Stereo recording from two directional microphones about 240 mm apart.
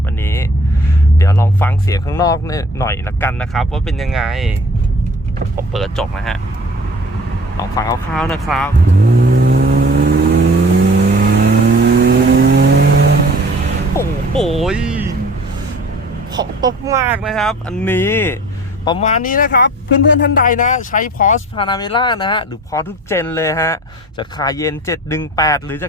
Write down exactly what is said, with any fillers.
วันนี้เดี๋ยวลองฟังเสียงข้างนอกหน่อยละกันนะครับว่าเป็นยังไงผมเปิดกระจกนะฮะลองฟังคร่าวๆนะครับโอ้โหของตกมากนะครับอันนี้ประมาณนี้นะครับเพื่อนๆท่านใดนะใช้ Porsche Panamera นะฮะหรือ Porsche ทุกเจนเลยฮะจะคาเยนเจ็ดหนึ่งแปดหรือจะ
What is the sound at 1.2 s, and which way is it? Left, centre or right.
Speech, centre.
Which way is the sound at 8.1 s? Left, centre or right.
Centre.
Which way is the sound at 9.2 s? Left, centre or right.
Right.